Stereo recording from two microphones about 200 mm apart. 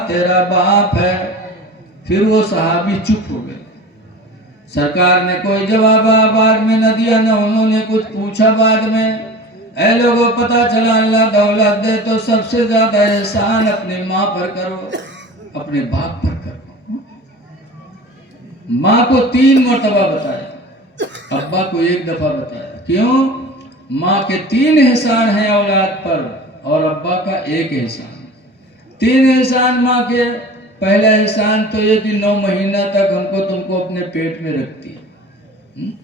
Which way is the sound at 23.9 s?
55° left (ahead or behind).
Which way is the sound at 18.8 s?
55° left (ahead or behind).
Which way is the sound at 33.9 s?
60° left (ahead or behind).